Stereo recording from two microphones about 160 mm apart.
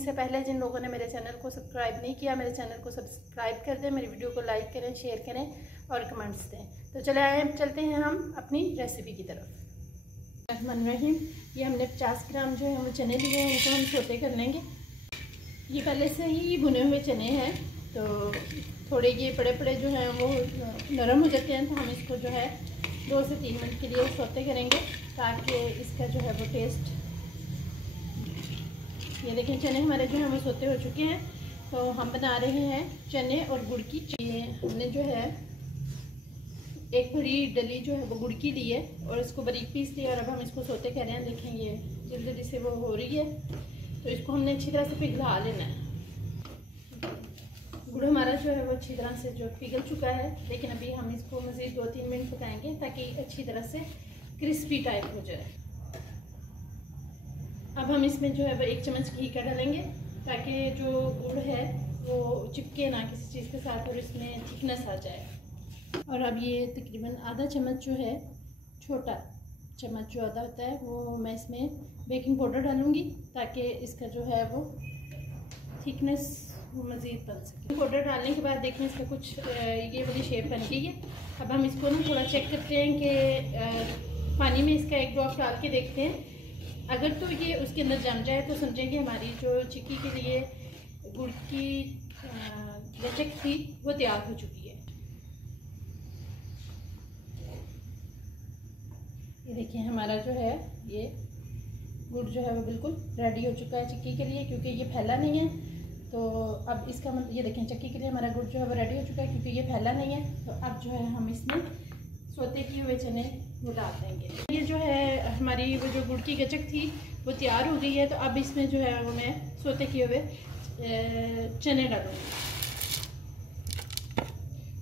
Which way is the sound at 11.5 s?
30° left (ahead or behind).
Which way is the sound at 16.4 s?
35° left (ahead or behind).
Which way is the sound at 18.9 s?
30° left (ahead or behind).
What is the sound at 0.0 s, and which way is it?
A woman's voice, 10° right (ahead or behind).